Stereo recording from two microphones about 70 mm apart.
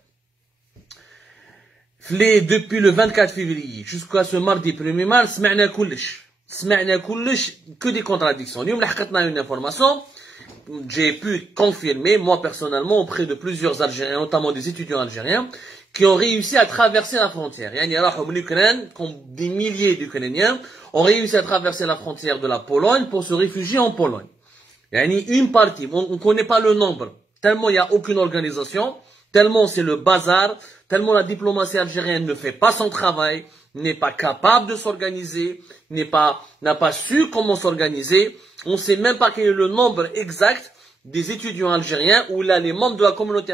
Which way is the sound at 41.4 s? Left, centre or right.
Left.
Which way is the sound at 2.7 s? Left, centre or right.
Centre.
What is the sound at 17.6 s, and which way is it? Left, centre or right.
Speech, centre.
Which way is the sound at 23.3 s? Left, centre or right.
Left.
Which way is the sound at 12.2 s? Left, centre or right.
Left.